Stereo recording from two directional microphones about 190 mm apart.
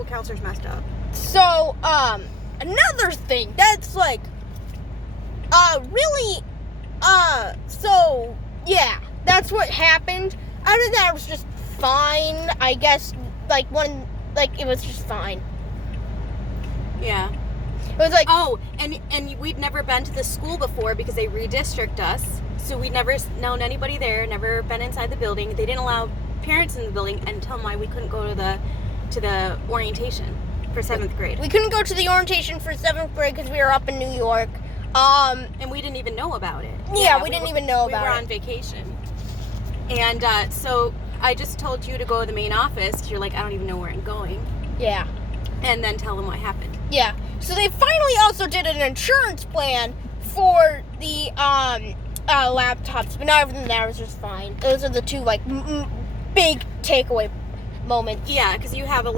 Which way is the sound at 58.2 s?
25° left (ahead or behind).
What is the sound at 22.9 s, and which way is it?
Speech, 10° left (ahead or behind).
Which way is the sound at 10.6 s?
20° left (ahead or behind).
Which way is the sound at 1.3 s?
15° left (ahead or behind).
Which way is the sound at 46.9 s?
Centre (ahead or behind).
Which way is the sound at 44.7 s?
5° left (ahead or behind).